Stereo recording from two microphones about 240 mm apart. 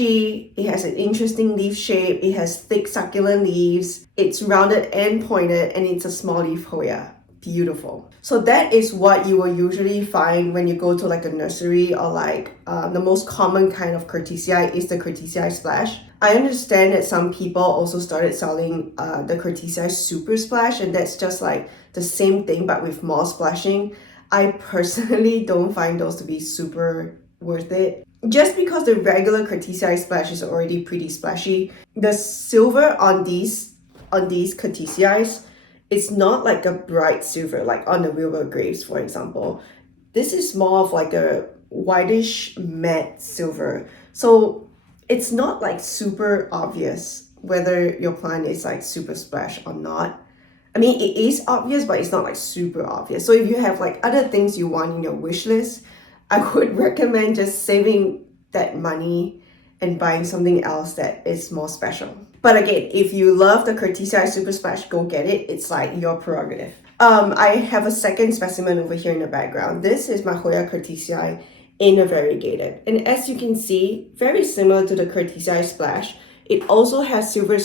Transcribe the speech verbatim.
It has an interesting leaf shape. It has thick succulent leaves. It's rounded and pointed, and it's a small leaf Hoya. Beautiful. So that is what you will usually find when you go to like a nursery, or like uh, the most common kind of Curtisii is the Curtisii Splash. I understand that some people also started selling uh, the Curtisii Super Splash, and that's just like the same thing but with more splashing. I personally don't find those to be super worth it. Just because the regular Curtisii Splash is already pretty splashy, the silver on these on these Curtisiis, it's not like a bright silver like on the Wilbur Graves, for example. This is more of like a whitish matte silver. So it's not like super obvious whether your plant is like super splash or not. I mean, it is obvious, but it's not like super obvious. So if you have like other things you want in your wish list, I would recommend just saving that money and buying something else that is more special. But again, if you love the Curtisii Super Splash, go get it. It's like your prerogative. Um, I have a second specimen over here in the background. This is my Hoya Curtisii in a variegated. And as you can see, very similar to the Curtisii Splash, it also has silver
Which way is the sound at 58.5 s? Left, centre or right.
Centre.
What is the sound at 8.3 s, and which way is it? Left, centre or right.
Speech, centre.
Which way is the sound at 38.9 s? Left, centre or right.
Left.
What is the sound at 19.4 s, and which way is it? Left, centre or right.
Speech, centre.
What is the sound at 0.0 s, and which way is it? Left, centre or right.
Speech, centre.